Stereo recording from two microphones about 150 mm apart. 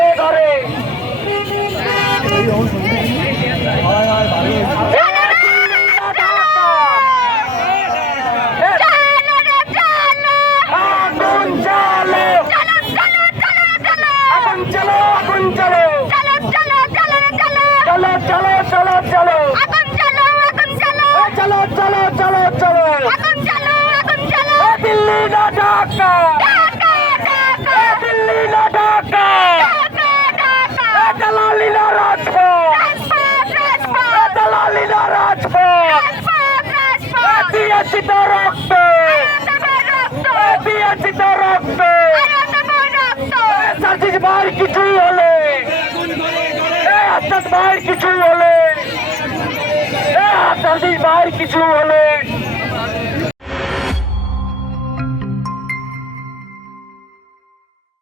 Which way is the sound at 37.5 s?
10° left (ahead or behind).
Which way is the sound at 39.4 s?
30° right (ahead or behind).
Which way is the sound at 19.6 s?
25° right (ahead or behind).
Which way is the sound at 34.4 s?
10° left (ahead or behind).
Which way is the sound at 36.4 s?
30° right (ahead or behind).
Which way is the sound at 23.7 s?
30° right (ahead or behind).